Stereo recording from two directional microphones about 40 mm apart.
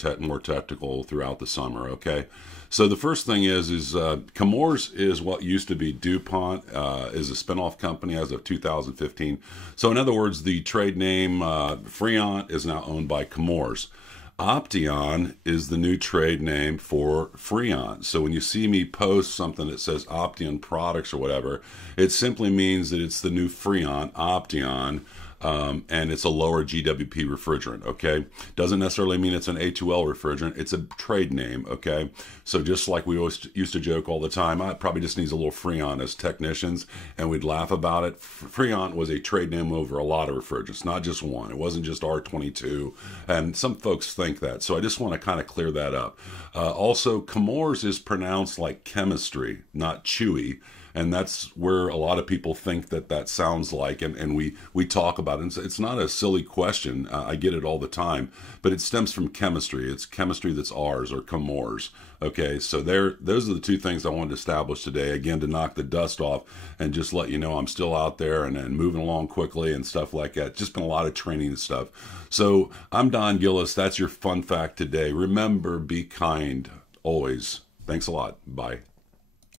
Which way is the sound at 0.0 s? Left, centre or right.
Centre.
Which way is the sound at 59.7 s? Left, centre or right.
Centre.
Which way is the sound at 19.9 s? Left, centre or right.
Centre.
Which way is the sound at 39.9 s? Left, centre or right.
Centre.